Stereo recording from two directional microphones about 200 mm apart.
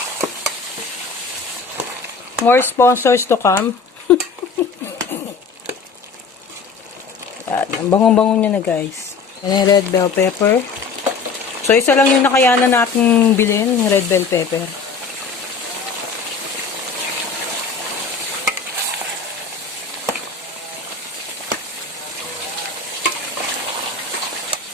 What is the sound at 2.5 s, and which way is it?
Speech, 10° left (ahead or behind).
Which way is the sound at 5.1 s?
10° left (ahead or behind).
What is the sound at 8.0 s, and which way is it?
Speech, 5° left (ahead or behind).